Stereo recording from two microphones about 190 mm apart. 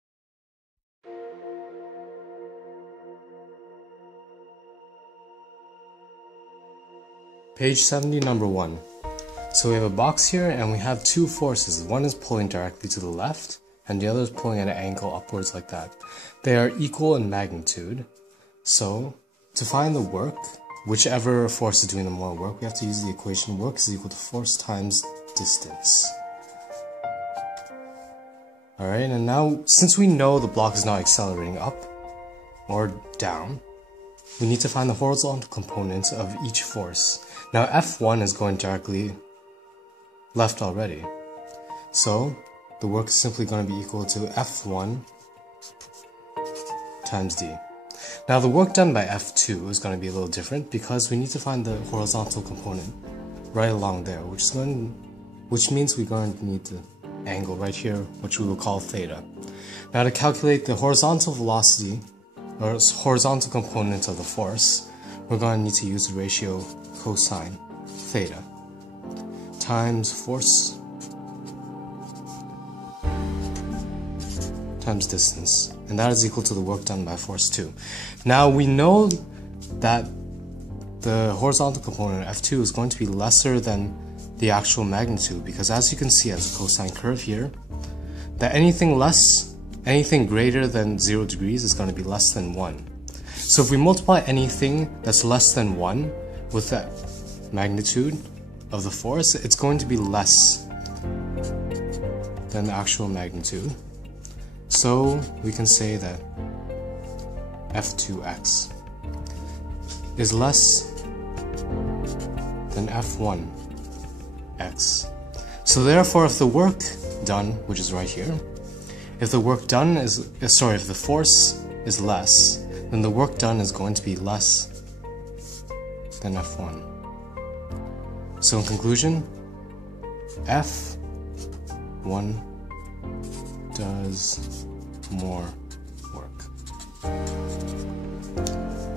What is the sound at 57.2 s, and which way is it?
Speech, 5° left (ahead or behind).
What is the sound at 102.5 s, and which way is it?
Speech, 5° left (ahead or behind).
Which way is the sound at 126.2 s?
Centre (ahead or behind).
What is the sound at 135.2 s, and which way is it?
Speech, 10° left (ahead or behind).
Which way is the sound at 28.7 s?
15° left (ahead or behind).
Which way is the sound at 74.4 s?
5° left (ahead or behind).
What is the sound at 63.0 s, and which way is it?
Speech, 5° left (ahead or behind).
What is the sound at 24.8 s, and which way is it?
Speech, 40° left (ahead or behind).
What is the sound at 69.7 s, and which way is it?
Speech, 5° left (ahead or behind).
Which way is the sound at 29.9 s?
Centre (ahead or behind).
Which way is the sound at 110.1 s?
5° left (ahead or behind).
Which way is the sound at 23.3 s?
20° left (ahead or behind).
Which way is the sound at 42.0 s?
20° left (ahead or behind).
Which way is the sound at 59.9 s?
10° left (ahead or behind).